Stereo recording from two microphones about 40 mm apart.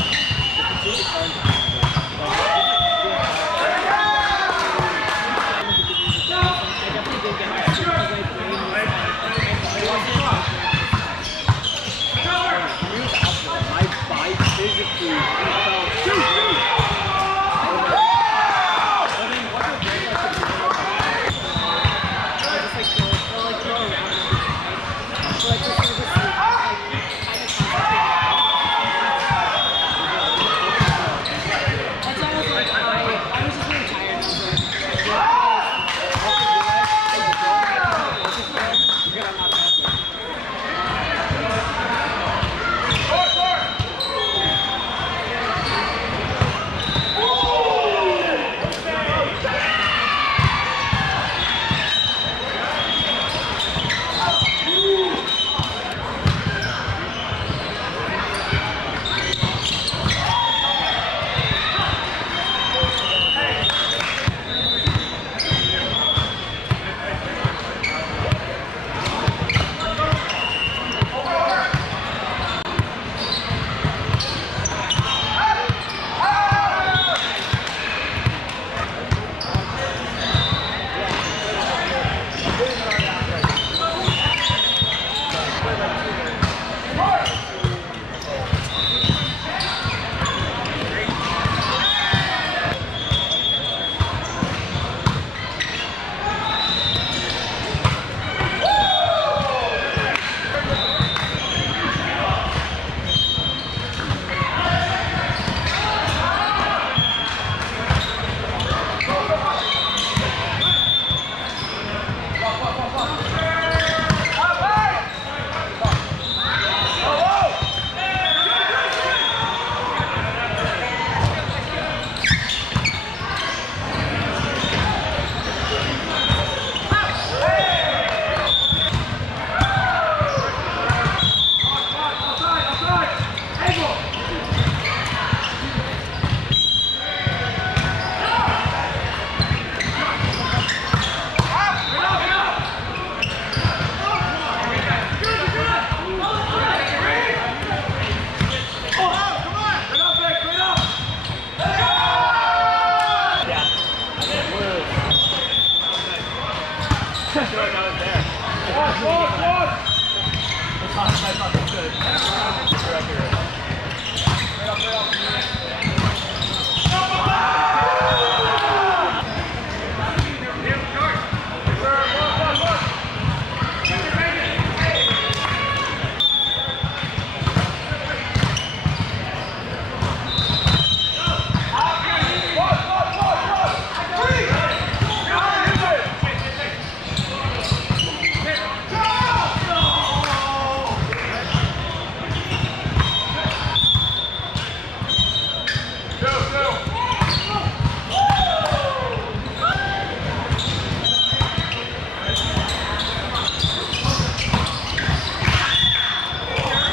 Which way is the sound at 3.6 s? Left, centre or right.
Centre.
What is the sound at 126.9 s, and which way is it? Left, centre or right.
Basketball bounce, right.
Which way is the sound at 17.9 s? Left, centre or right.
Right.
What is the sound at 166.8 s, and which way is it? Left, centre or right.
Basketball bounce, right.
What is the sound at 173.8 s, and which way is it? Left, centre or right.
Basketball bounce, right.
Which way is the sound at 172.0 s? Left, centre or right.
Right.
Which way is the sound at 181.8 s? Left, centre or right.
Right.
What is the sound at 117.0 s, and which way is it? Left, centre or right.
Basketball bounce, right.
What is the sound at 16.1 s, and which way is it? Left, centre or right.
Basketball bounce, right.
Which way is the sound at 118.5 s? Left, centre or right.
Right.